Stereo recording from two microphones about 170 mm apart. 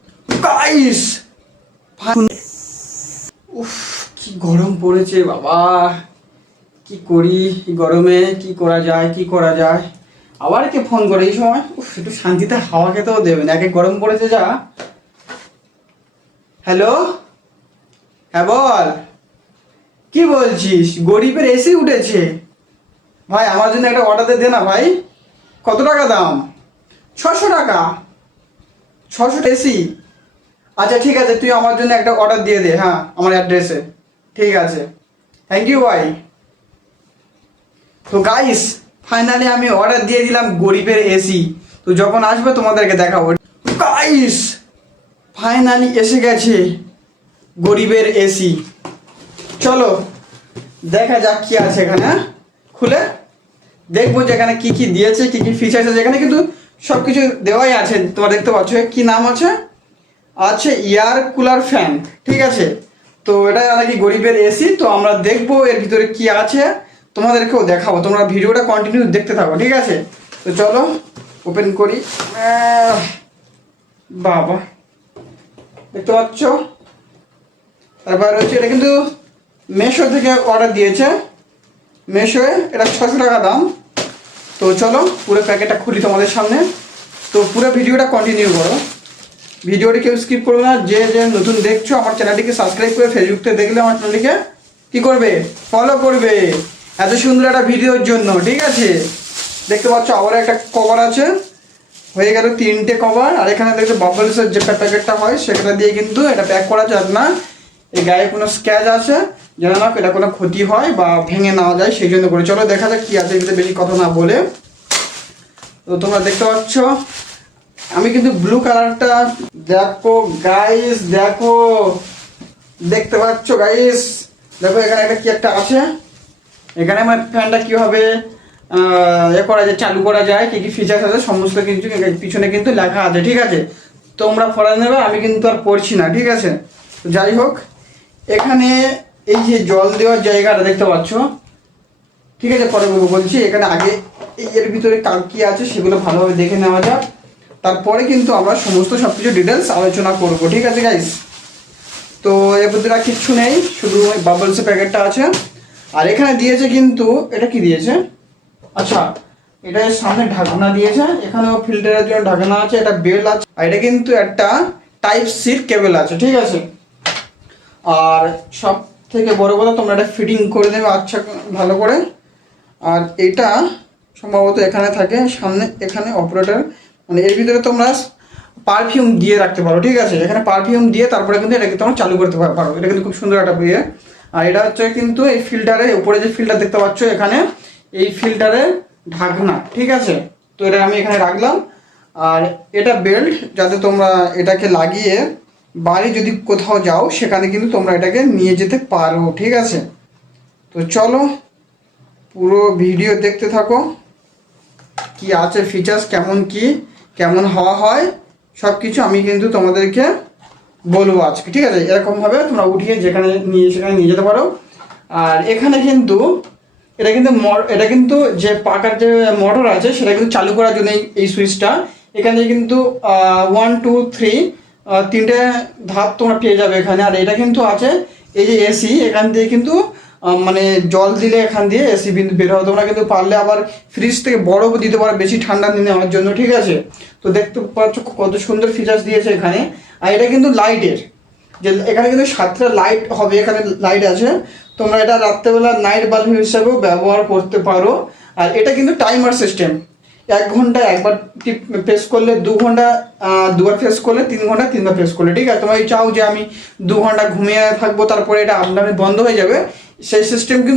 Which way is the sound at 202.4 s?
5° left (ahead or behind).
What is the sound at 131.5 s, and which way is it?
Speech, 5° right (ahead or behind).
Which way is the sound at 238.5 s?
5° left (ahead or behind).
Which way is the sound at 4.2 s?
15° right (ahead or behind).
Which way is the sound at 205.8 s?
5° left (ahead or behind).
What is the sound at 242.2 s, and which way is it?
Speech, centre (ahead or behind).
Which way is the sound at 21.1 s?
10° right (ahead or behind).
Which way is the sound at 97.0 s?
5° right (ahead or behind).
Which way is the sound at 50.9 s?
15° right (ahead or behind).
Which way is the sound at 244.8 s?
Centre (ahead or behind).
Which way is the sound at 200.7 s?
5° left (ahead or behind).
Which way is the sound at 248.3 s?
Centre (ahead or behind).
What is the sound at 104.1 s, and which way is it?
Speech, centre (ahead or behind).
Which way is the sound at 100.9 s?
5° right (ahead or behind).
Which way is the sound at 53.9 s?
10° right (ahead or behind).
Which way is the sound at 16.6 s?
15° right (ahead or behind).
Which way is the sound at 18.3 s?
Centre (ahead or behind).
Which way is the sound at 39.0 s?
5° right (ahead or behind).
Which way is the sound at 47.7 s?
Centre (ahead or behind).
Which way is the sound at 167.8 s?
5° right (ahead or behind).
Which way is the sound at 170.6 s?
Centre (ahead or behind).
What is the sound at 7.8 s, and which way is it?
A man's voice, 5° right (ahead or behind).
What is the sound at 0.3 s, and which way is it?
Slap, 10° right (ahead or behind).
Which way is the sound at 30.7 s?
15° right (ahead or behind).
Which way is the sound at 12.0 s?
15° right (ahead or behind).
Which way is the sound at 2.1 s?
15° right (ahead or behind).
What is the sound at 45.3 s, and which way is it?
A man's voice, centre (ahead or behind).